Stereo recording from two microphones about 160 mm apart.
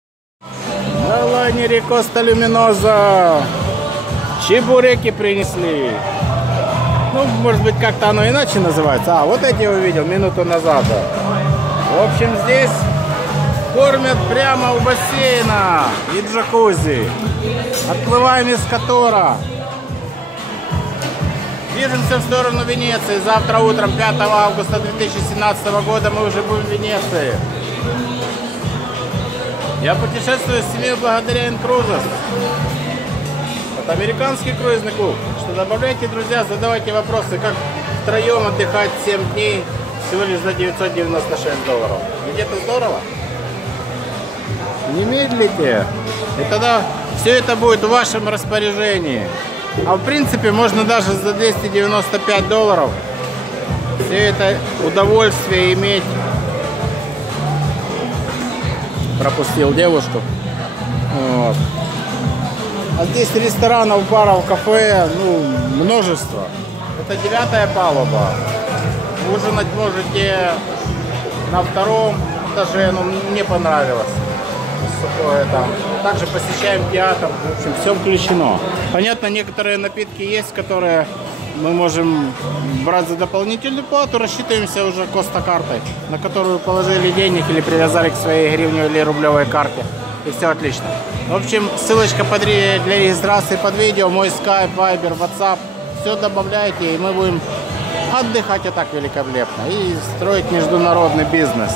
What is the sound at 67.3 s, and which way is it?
Speech, 5° right (ahead or behind).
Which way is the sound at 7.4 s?
10° right (ahead or behind).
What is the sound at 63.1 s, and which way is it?
Speech, 20° right (ahead or behind).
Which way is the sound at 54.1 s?
5° right (ahead or behind).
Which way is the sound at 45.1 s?
25° left (ahead or behind).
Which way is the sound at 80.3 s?
70° right (ahead or behind).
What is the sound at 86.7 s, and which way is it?
Speech, 20° right (ahead or behind).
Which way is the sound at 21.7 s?
Centre (ahead or behind).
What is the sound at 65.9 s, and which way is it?
Speech, 55° right (ahead or behind).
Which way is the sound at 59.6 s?
30° right (ahead or behind).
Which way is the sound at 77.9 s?
35° right (ahead or behind).